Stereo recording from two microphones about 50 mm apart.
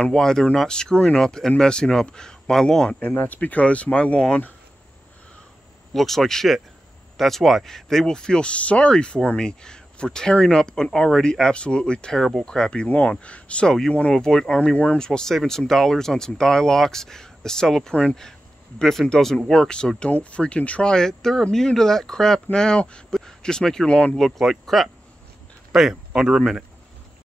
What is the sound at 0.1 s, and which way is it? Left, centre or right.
Speech, centre.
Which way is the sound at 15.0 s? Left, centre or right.
Centre.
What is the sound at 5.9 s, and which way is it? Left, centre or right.
Speech, centre.